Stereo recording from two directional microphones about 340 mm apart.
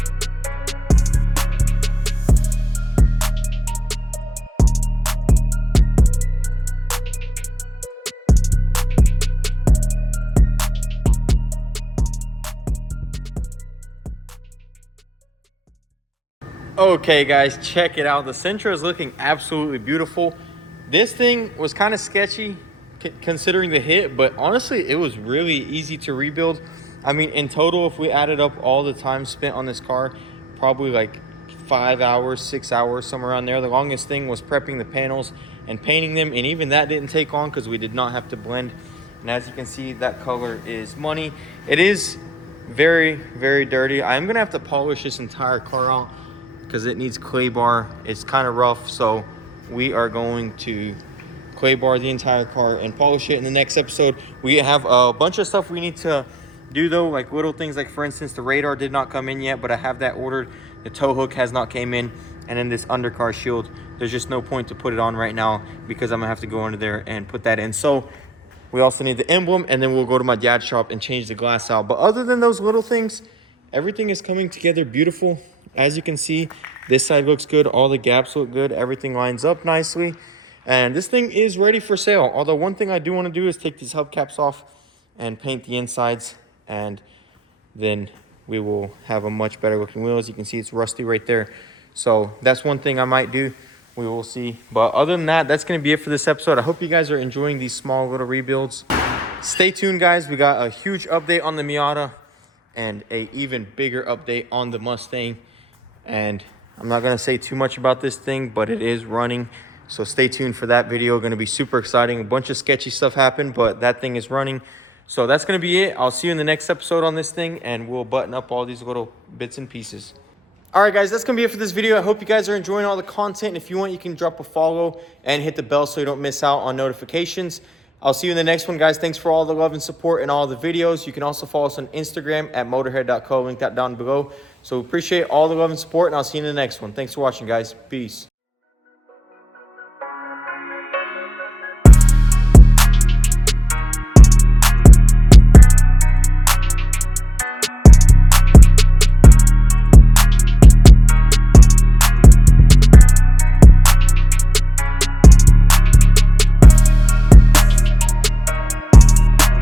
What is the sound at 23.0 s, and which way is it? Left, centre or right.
Speech, centre.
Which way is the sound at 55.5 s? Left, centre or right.
Centre.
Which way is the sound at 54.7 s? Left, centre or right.
Right.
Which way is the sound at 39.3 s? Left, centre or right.
Centre.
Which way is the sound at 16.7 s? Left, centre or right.
Centre.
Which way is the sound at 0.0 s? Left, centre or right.
Centre.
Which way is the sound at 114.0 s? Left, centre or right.
Centre.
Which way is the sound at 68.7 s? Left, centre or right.
Centre.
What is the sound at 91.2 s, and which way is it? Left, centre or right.
A man's voice, centre.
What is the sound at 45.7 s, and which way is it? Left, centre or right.
Speech, right.